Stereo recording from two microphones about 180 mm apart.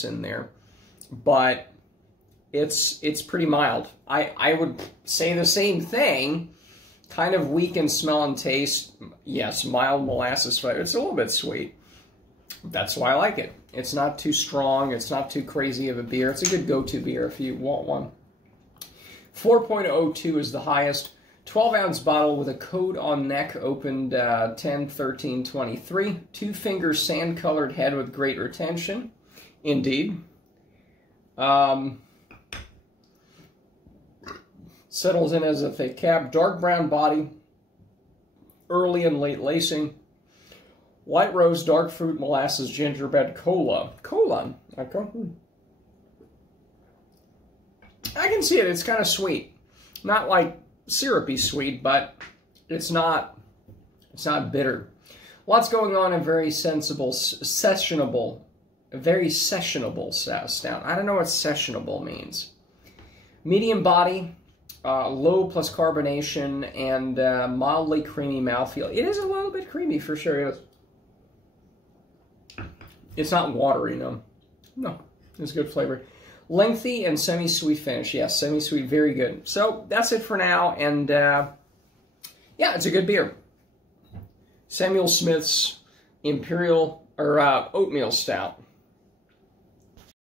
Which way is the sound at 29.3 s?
10° left (ahead or behind).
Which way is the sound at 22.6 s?
20° left (ahead or behind).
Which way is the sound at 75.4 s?
20° left (ahead or behind).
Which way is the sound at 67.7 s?
20° left (ahead or behind).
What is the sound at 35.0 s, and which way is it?
Speech, 20° left (ahead or behind).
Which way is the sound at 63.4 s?
20° left (ahead or behind).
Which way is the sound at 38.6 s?
20° left (ahead or behind).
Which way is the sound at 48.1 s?
20° left (ahead or behind).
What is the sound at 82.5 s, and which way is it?
Speech, 20° left (ahead or behind).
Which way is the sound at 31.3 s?
15° left (ahead or behind).